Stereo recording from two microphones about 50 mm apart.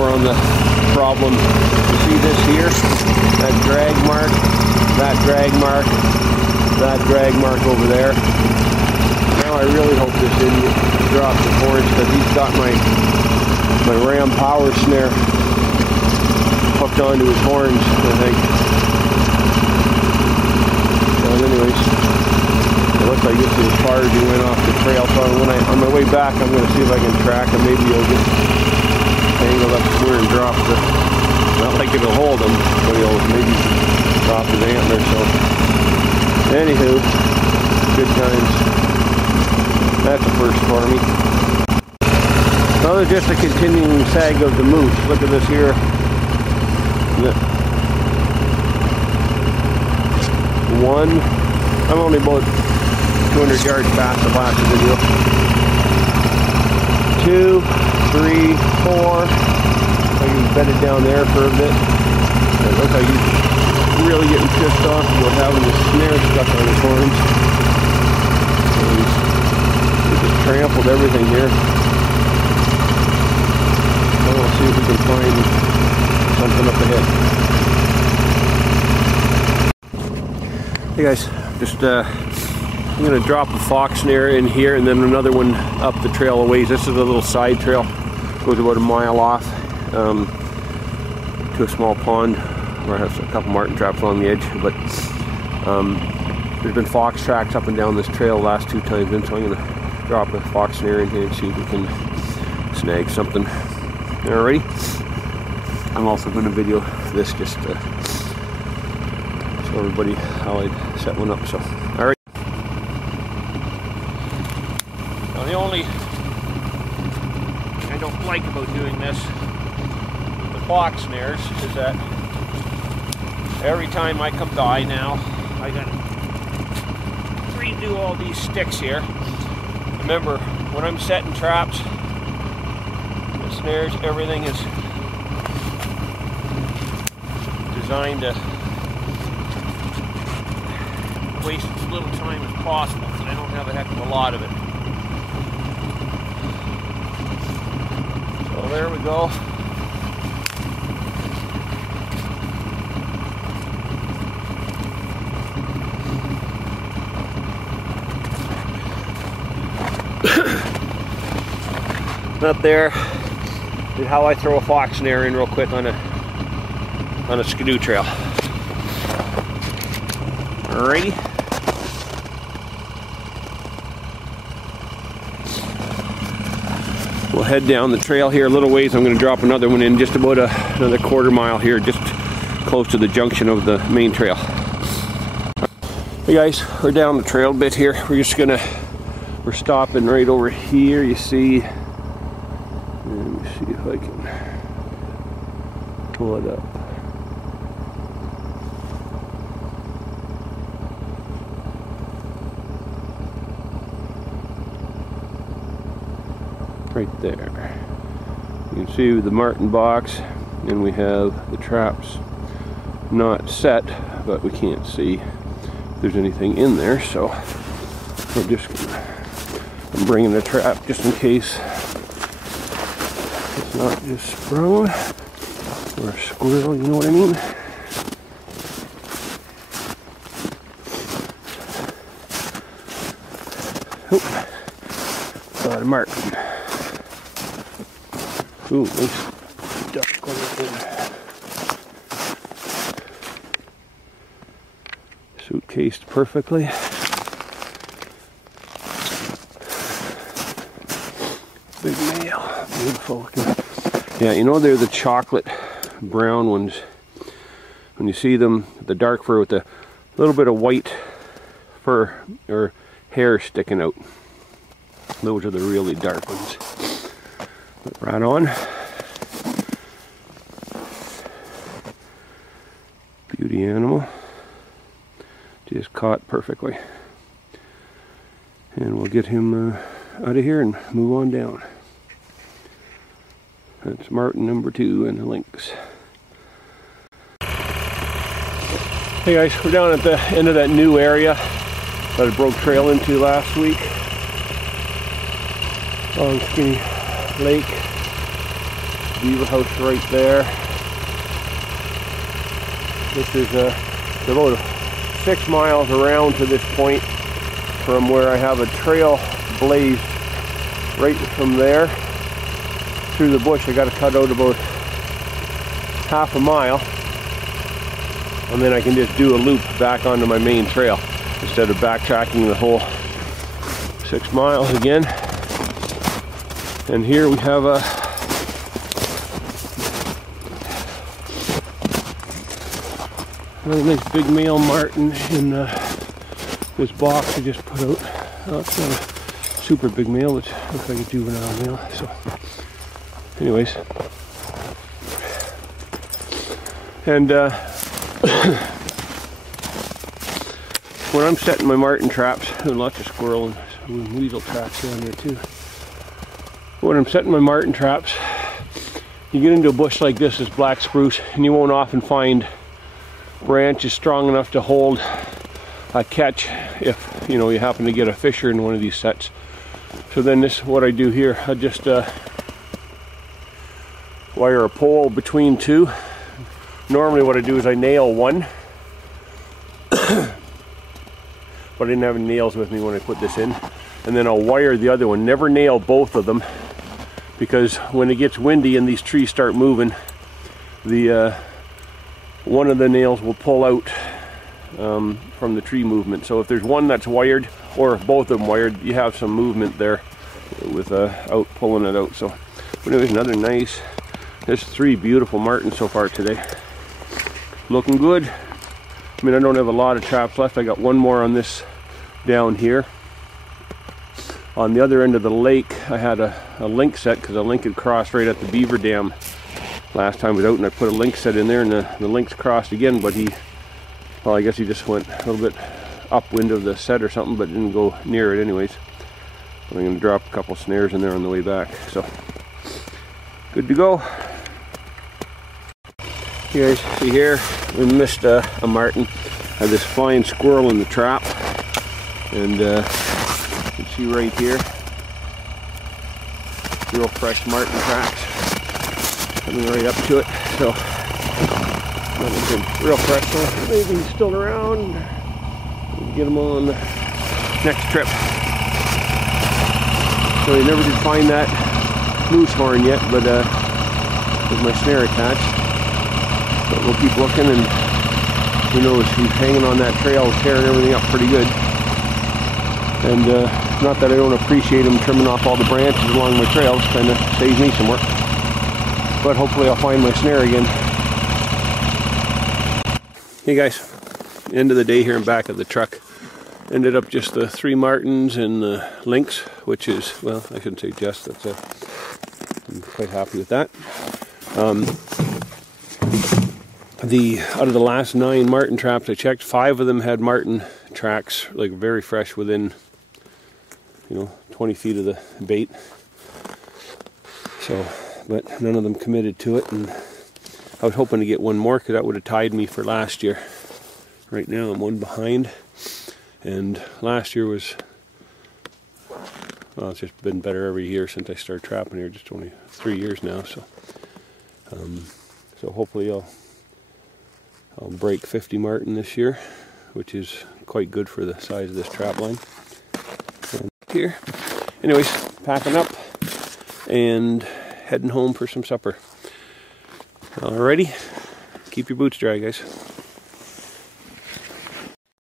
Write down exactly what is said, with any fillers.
On the problem, you see this here, that drag mark, that drag mark, that drag mark over there. Now I really hope this idiot drops the forage, because he's got my my ram power snare hooked onto his horns, I think. But anyways, it looks like this is as far as he went off the trail. So when I on my way back, I'm going to see if I can track him. Maybe he'll get angled up somewhere and drop the, not like it'll hold him, but he'll maybe drop his antler. So anywho, good times. That's a first for me. Now there's just a continuing sag of the moose. Look at this here. One, I'm only about two hundred yards past the last video. Two, three, four. So he's bedded down there for a bit. It looks like he's really getting pissed off about having the snare stuck on his horns. So he's, he just trampled everything here. So we'll see if we can find something up ahead. Hey guys, just uh, I'm going to drop a fox snare in here and then another one up the trail a ways. This is a little side trail, goes about a mile off um, to a small pond where I have a couple marten traps along the edge. But um, there's been fox tracks up and down this trail the last two times in, so I'm going to drop a fox snare in here and see if we can snag something. Alrighty. I'm also going to video this just to show everybody how I'd set one up. So, alright. Now the only thing I don't like about doing this with the fox snares is that every time I come by now, I gotta redo all these sticks here. Remember, when I'm setting traps, the snares, everything is designed to waste as little time as possible, and I don't have a heck of a lot of it. So there we go. Up there is how I throw a fox snare in real quick on a on a skidoo trail. Alrighty. We'll head down the trail here a little ways. I'm going to drop another one in just about a, another quarter mile here, just close to the junction of the main trail. Hey guys, we're down the trail a bit here. We're just gonna, we're stopping right over here. You see, let me see if I can pull it up. Right there. You can see the marten box, and we have the traps not set, but we can't see if there's anything in there, so we're just I'm bringing the trap just in case it's not just sprung or a squirrel, you know what I mean? Oh, got a marten. Ooh, nice duck on it in. Suitcased perfectly. Big male, beautiful looking. Yeah, you know they're the chocolate brown ones. When you see them, the dark fur with a little bit of white fur or hair sticking out. Those are the really dark ones. Right on. Beauty animal. Just caught perfectly. And we'll get him uh, out of here and move on down. That's Martin number two and the lynx. Hey guys, we're down at the end of that new area that I broke trail into last week. Long Skinny Lake. Beaver house right there. This is uh, about six miles around to this point from where I have a trail blazed right from there through the bush. I got to cut out about half a mile, and then I can just do a loop back onto my main trail instead of backtracking the whole six miles again. And here we have a another nice big male martin in uh, this box I just put out. Oh, it's not a super big male, it looks like a juvenile male. So anyways, and uh, when I'm setting my martin traps, and lots of squirrel and some weasel tracks down there too. When I'm setting my martin traps, you get into a bush like this, this black spruce, and you won't often find branches strong enough to hold a catch if you know you happen to get a fisher in one of these sets. So then this is what I do here. I just uh, wire a pole between two. Normally what I do is I nail one, but I didn't have any nails with me when I put this in, and then I'll wire the other one. Never nail both of them, because when it gets windy and these trees start moving, the uh, one of the nails will pull out um, from the tree movement. So if there's one that's wired, or if both of them wired, you have some movement there with uh, out pulling it out. So but anyways, another nice, there's three beautiful martins so far today. Looking good. I mean, I don't have a lot of traps left. I got one more on this down here. On the other end of the lake, I had a, a link set because a link had crossed right at the beaver dam last time I was out, and I put a link set in there, and the, the link's crossed again, but he, well, I guess he just went a little bit upwind of the set or something, but didn't go near it anyways. I'm going to drop a couple snares in there on the way back. So, good to go. You guys see here, we missed uh, a martin. I had this flying squirrel in the trap, and uh, you can see right here, real fresh martin tracks coming right up to it. So, real fresh. So maybe he's still around. We'll get him on the next trip. So you never did find that moose horn yet, but uh, with my snare attached. But we'll keep looking, and who knows, he's hanging on that trail, tearing everything up pretty good. And uh, not that I don't appreciate him trimming off all the branches along my trails, kind of saves me some work. But hopefully I'll find my snare again. Hey guys, end of the day here, I'm back at the truck. Ended up just the three martins and the lynx, which is, well, I shouldn't say just, that's a, I'm quite happy with that. Um, The out of the last nine martin traps I checked, five of them had martin tracks, like very fresh, within, you know, twenty feet of the bait. So, but none of them committed to it, and I was hoping to get one more because that would have tied me for last year. Right now I'm one behind, and last year was, well, it's just been better every year since I started trapping here. Just only three years now, so um, so hopefully I'll. I'll break fifty martin this year, which is quite good for the size of this trap line. And here, anyways, packing up and heading home for some supper. Alrighty, keep your boots dry, guys.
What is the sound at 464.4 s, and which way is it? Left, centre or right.
Speech, left.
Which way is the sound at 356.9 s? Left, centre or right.
Left.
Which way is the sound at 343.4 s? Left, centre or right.
Left.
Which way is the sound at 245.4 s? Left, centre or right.
Centre.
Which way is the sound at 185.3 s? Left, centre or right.
Right.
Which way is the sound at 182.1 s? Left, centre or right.
Right.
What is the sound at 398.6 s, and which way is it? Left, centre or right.
Speech, left.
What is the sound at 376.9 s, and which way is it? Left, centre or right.
Speech, centre.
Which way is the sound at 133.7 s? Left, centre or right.
Centre.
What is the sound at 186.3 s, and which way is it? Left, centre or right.
Speech, centre.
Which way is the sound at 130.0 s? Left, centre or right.
Centre.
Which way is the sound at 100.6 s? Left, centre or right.
Centre.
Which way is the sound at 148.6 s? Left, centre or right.
Centre.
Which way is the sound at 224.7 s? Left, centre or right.
Centre.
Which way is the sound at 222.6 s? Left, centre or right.
Centre.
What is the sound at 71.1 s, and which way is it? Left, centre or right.
Vehicle, centre.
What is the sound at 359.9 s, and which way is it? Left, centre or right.
Speech, left.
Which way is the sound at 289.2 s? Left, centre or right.
Left.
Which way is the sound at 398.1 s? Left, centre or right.
Left.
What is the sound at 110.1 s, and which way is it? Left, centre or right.
Speech, centre.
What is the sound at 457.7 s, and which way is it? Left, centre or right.
Speech, centre.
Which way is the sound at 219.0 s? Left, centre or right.
Centre.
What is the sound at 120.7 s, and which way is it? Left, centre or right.
Speech, centre.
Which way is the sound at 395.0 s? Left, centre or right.
Left.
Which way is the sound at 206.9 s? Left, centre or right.
Centre.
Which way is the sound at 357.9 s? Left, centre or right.
Left.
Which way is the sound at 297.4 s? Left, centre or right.
Centre.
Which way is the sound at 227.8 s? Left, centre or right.
Centre.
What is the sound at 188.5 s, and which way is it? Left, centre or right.
Speech, left.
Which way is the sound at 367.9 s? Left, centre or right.
Left.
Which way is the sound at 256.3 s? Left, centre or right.
Centre.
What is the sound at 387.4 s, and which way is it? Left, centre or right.
Speech, left.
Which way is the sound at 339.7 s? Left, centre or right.
Left.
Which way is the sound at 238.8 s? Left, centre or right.
Centre.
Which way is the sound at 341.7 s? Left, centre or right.
Left.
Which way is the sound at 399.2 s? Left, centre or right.
Left.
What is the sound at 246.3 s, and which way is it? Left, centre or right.
Speech, centre.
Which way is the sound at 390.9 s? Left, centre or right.
Left.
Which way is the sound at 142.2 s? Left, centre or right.
Centre.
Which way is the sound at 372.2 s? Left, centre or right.
Centre.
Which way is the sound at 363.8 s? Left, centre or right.
Left.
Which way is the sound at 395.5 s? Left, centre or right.
Left.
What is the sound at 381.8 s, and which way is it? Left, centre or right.
Speech, left.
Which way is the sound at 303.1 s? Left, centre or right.
Centre.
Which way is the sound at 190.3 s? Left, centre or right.
Centre.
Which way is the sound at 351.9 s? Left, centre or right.
Centre.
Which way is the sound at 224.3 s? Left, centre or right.
Centre.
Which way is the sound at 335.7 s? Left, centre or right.
Centre.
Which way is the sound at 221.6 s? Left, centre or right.
Centre.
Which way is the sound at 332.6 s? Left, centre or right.
Centre.